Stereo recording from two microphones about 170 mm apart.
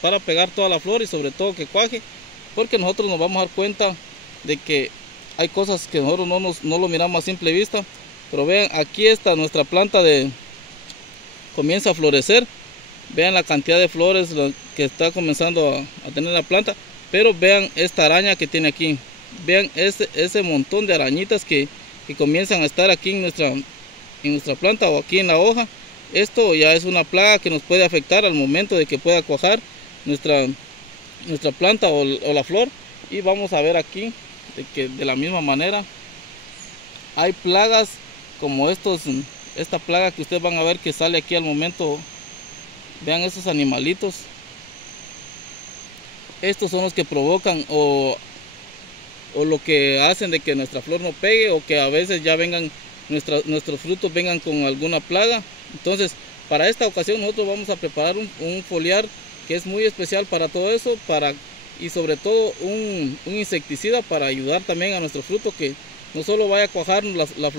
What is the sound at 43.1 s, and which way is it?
Speech, 90° left.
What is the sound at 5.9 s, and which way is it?
Speech, 70° left (ahead or behind).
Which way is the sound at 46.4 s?
90° left.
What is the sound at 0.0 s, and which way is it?
Speech, 75° left (ahead or behind).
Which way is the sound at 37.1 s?
80° left.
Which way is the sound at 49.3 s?
90° left.